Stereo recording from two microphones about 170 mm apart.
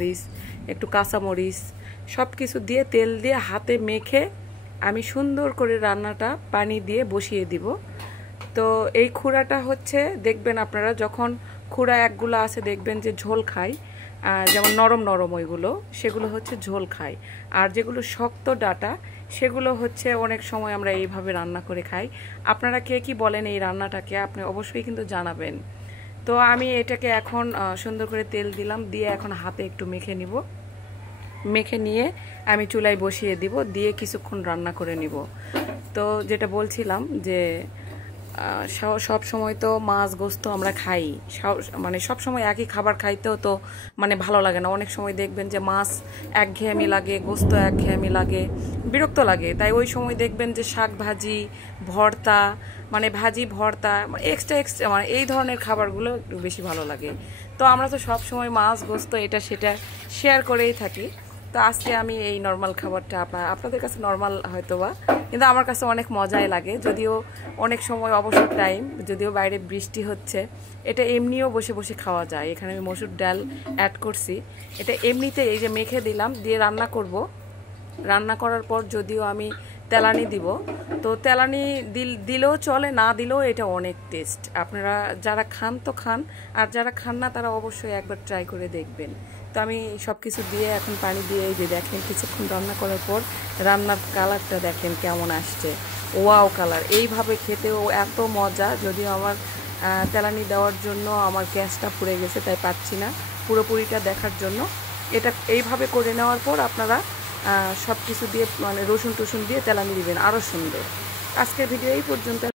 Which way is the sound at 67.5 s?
15° left (ahead or behind).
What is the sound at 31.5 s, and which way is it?
Speech, 25° left (ahead or behind).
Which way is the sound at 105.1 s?
15° left (ahead or behind).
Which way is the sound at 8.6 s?
15° left (ahead or behind).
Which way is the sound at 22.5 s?
15° left (ahead or behind).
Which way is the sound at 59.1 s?
30° left (ahead or behind).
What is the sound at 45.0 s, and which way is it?
A woman's voice, 20° left (ahead or behind).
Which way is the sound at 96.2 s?
25° left (ahead or behind).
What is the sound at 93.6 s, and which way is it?
Speech, 25° left (ahead or behind).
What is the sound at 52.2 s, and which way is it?
A woman's voice, 20° left (ahead or behind).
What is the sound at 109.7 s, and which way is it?
Speech, 20° left (ahead or behind).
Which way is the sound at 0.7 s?
10° left (ahead or behind).